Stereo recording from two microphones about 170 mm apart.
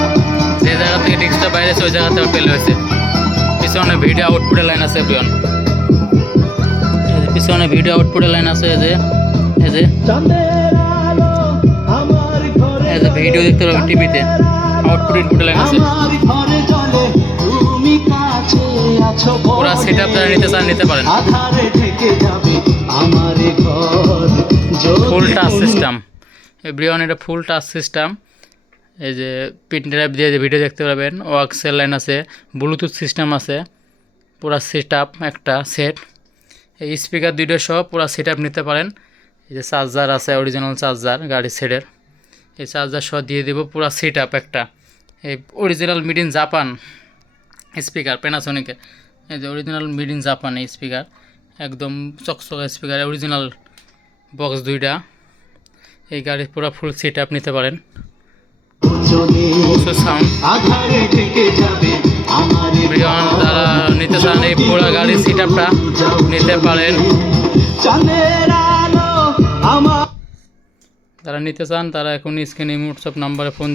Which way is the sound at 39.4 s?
15° right (ahead or behind).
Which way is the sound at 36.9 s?
5° right (ahead or behind).